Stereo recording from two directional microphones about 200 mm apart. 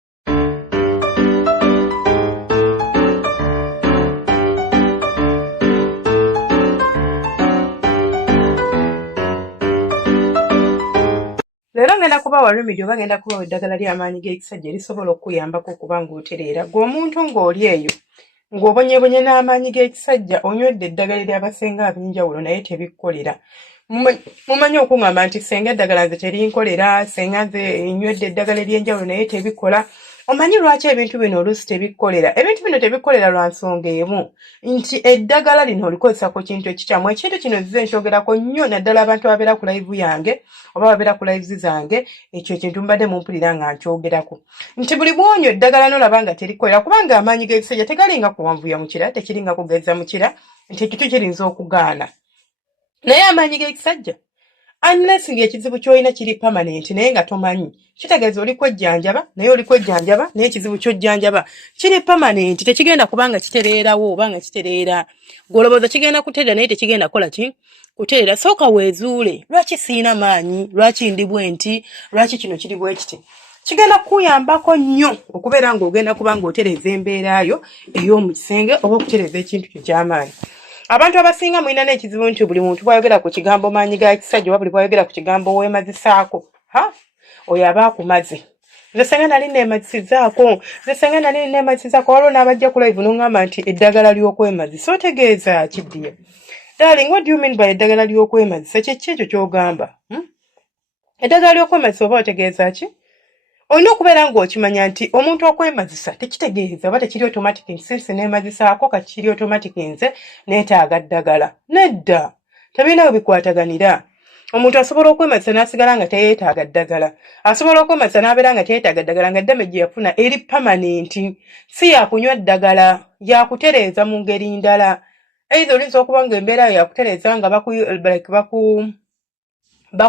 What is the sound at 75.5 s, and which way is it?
Speech, 10° left (ahead or behind).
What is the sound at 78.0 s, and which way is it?
Speech, 10° right (ahead or behind).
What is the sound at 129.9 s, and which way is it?
Speech, 15° left (ahead or behind).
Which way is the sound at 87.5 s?
Centre (ahead or behind).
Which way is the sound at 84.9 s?
5° left (ahead or behind).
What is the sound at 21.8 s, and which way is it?
A woman's voice, 20° left (ahead or behind).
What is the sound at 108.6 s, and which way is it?
Speech, 10° left (ahead or behind).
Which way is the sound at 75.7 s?
Centre (ahead or behind).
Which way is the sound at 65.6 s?
25° right (ahead or behind).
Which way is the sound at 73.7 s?
10° right (ahead or behind).